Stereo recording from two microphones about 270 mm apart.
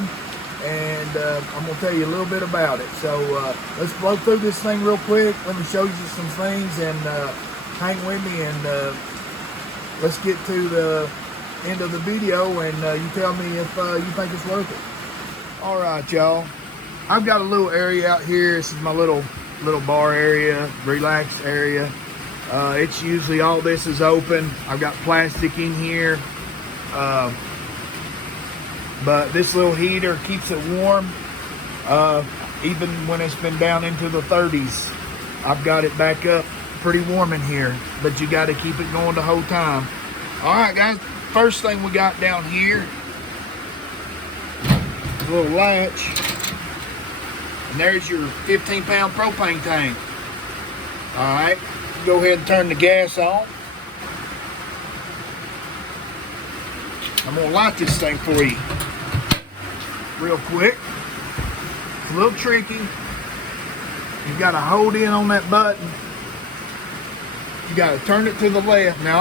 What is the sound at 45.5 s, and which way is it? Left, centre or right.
Speech, centre.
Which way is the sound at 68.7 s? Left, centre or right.
Left.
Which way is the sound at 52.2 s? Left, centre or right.
Centre.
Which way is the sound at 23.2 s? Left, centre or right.
Centre.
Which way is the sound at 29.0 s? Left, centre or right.
Centre.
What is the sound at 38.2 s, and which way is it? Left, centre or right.
Speech, centre.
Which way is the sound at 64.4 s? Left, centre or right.
Centre.